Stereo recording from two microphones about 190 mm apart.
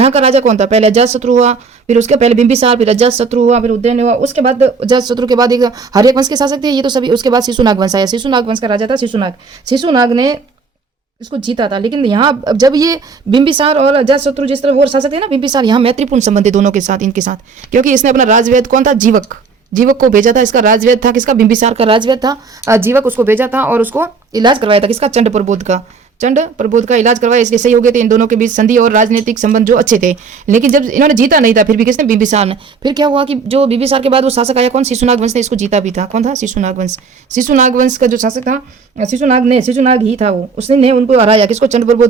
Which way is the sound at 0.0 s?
35° right (ahead or behind).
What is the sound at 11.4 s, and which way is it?
Speech, 25° right (ahead or behind).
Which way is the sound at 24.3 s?
25° right (ahead or behind).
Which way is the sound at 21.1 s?
45° right (ahead or behind).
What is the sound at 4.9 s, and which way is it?
Speech, 20° right (ahead or behind).